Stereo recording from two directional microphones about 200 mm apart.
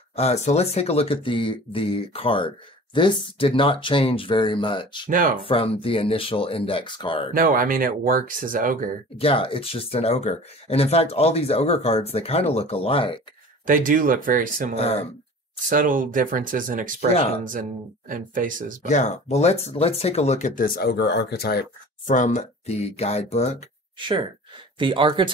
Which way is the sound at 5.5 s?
25° left (ahead or behind).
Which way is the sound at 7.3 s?
45° right (ahead or behind).